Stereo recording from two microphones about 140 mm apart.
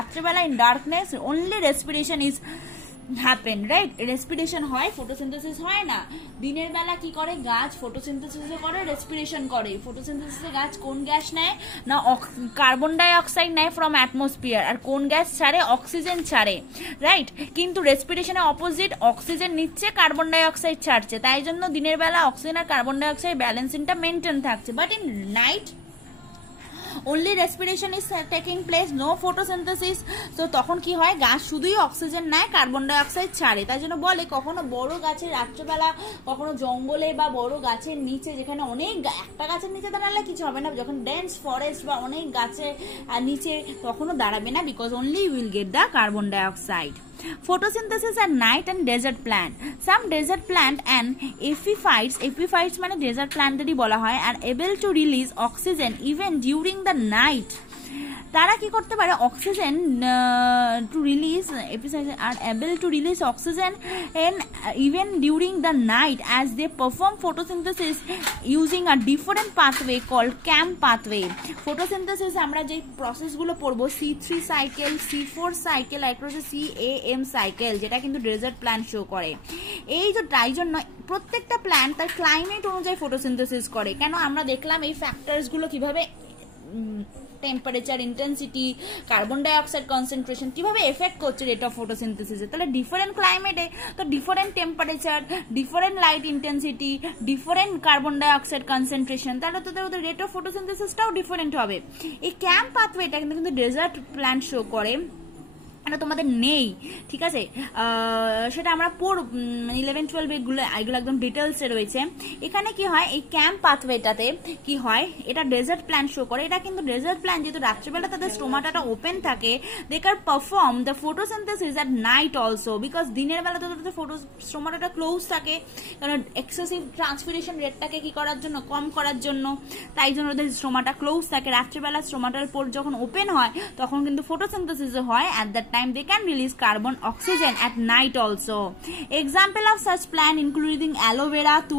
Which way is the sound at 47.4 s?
10° left (ahead or behind).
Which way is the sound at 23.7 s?
10° left (ahead or behind).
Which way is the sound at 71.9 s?
30° left (ahead or behind).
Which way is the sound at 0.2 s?
20° left (ahead or behind).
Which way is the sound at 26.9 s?
20° left (ahead or behind).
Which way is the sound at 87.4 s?
30° left (ahead or behind).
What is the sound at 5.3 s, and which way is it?
A woman's voice, 35° left (ahead or behind).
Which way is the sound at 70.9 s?
15° left (ahead or behind).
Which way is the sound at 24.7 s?
30° left (ahead or behind).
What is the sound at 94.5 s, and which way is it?
A woman's voice, 15° left (ahead or behind).